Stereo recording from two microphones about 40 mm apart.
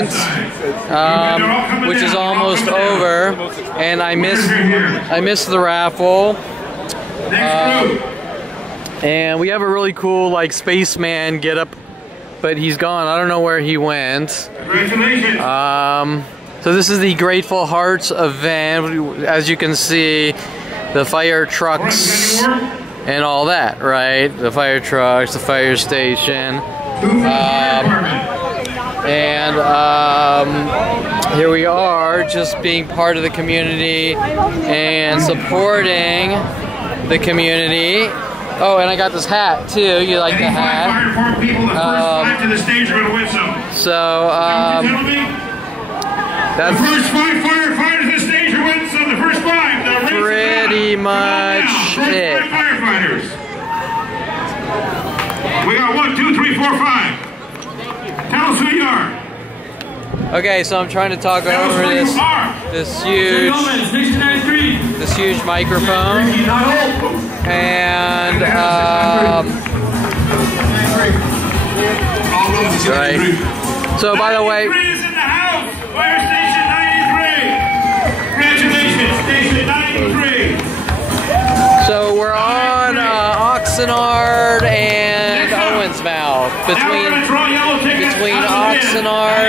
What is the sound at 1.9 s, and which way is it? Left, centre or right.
A man's voice, centre.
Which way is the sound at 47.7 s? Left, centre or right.
Left.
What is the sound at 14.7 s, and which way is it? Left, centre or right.
A man's voice, left.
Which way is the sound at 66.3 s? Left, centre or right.
Left.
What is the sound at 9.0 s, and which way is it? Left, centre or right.
Speech, right.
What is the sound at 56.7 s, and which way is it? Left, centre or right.
Speech, centre.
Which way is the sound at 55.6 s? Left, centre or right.
Left.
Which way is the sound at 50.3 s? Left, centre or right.
Centre.